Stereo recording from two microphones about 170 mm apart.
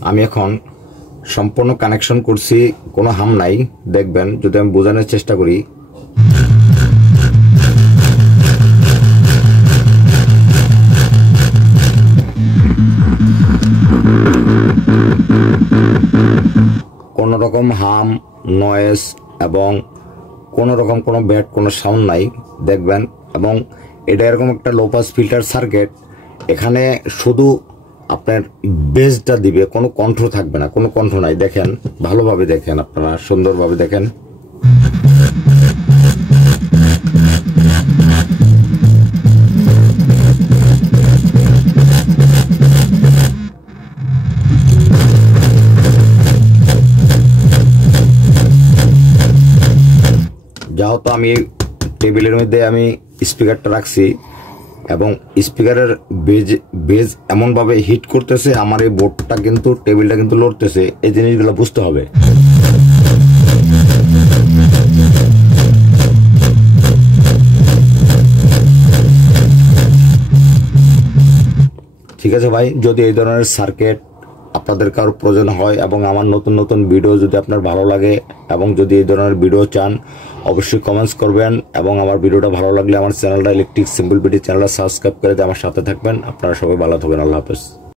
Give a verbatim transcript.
আমি এখন সম্পূর্ণ কানেকশন করছি, কোনো হাম নাই। দেখবেন যদি আমি বোঝানোর চেষ্টা করি। কোনো রকম হাম, নয়েজ এবং কোনো রকম কোনো ব্যাড কোনো সাউন্ড নাই, দেখবেন। এবং এটা এরকম একটা লো পাস ফিল্টার সার্কিট। এখানে শুধু আপনার বেসটা দিবে, কোনো কণ্ঠ থাকবে না, কোনো কণ্ঠ নাই। দেখেন, ভালোভাবে দেখেন, আপনারা সুন্দরভাবে দেখেন। যেহেতু আমি টেবিলের মধ্যে আমি স্পিকারটা রাখছি এবং স্পিকারের বেজ বেজ এমনভাবে হিট করতেছে, আমার এই বোর্ডটা কিন্তু টেবিলটা কিন্তু লড়তেছে। এই জিনিসগুলো বুঝতে হবে। ঠিক আছে ভাই, যদি এই ধরনের সার্কিট আপনাদের কারোর প্রয়োজন হয় এবং আমার নতুন নতুন ভিডিও যদি আপনার ভালো লাগে এবং যদি এই ধরনের ভিডিও চান, অবশ্যই কমেন্টস করবেন। এবং আমার ভিডিওটা ভালো লাগলে আমার চ্যানেলটা ইলেকট্রিক সিম্পল বিডি চ্যানেলটা সাবস্ক্রাইব করে দিয়ে আমার সাথে থাকবেন। আপনারা সবাই ভালো থাকবেন। আল্লাহ হাফেজ।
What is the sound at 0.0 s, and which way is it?
A man's voice, 65° left (ahead or behind).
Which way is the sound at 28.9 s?
50° left (ahead or behind).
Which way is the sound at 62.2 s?
Centre (ahead or behind).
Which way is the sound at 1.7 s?
55° left (ahead or behind).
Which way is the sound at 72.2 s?
50° left (ahead or behind).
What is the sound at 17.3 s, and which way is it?
Speech, 60° left (ahead or behind).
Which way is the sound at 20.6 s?
55° left (ahead or behind).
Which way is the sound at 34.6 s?
Centre (ahead or behind).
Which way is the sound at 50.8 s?
55° left (ahead or behind).